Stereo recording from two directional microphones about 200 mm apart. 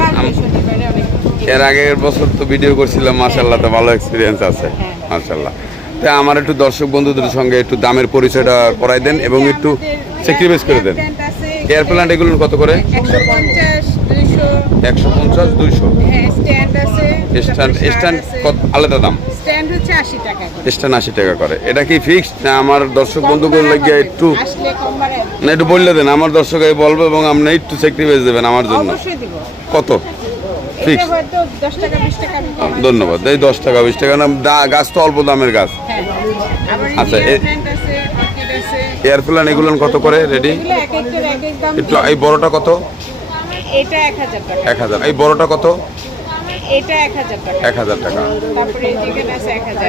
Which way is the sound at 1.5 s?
5° right (ahead or behind).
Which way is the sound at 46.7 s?
40° right (ahead or behind).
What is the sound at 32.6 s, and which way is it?
A man's voice, centre (ahead or behind).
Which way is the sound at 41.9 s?
Centre (ahead or behind).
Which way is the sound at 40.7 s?
25° right (ahead or behind).